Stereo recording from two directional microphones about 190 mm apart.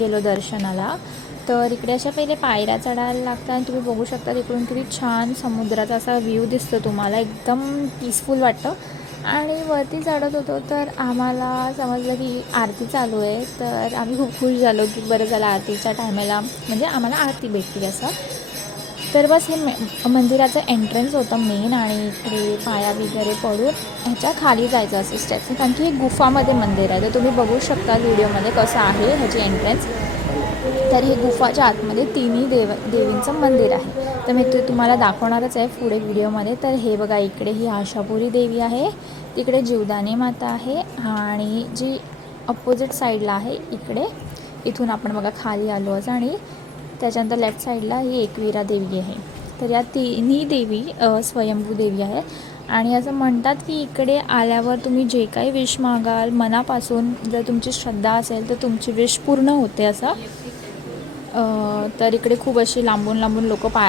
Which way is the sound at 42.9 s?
20° left (ahead or behind).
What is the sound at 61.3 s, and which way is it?
A woman's voice, 30° left (ahead or behind).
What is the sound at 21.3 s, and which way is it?
A woman's voice, 25° left (ahead or behind).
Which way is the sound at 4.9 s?
30° left (ahead or behind).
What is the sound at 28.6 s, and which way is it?
A woman's voice, 20° left (ahead or behind).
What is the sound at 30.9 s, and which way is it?
A woman's voice, 25° left (ahead or behind).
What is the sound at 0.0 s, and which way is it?
A woman's voice, 30° left (ahead or behind).